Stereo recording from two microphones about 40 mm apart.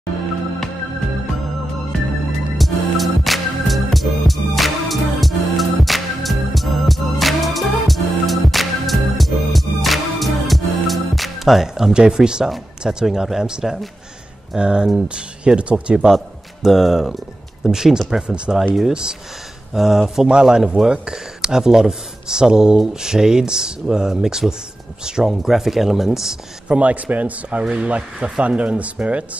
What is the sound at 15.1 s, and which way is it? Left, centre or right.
Speech, right.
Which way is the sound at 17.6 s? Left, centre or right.
Centre.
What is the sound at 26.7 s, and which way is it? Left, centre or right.
Speech, right.